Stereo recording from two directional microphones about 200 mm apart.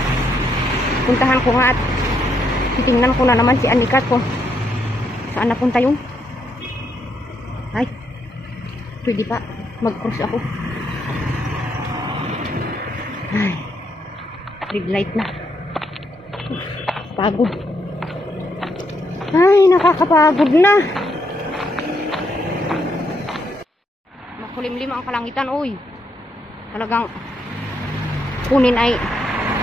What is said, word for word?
Puntahan ko nga at titingnan ko na naman si Anika kung saan napunta yung ay pwede pa mag-cross ako. Ay, red light na. Uf, pagod. Ay, nakakapagod na. Makulimlim ang kalangitan, oy. Talagang kunin ay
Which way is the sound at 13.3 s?
10° left (ahead or behind).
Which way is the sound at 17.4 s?
Centre (ahead or behind).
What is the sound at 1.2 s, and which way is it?
Speech, 10° left (ahead or behind).